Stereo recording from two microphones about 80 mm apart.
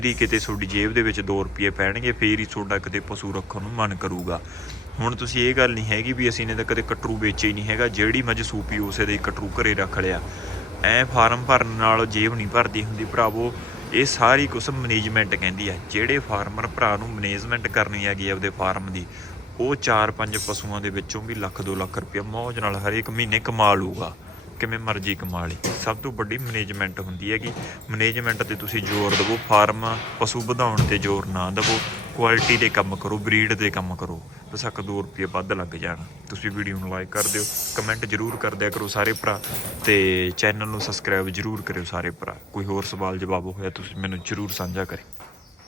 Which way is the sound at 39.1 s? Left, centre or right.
Right.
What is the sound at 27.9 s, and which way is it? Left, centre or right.
Speech, right.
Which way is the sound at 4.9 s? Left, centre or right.
Right.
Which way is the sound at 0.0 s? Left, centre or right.
Right.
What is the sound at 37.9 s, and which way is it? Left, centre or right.
Speech, right.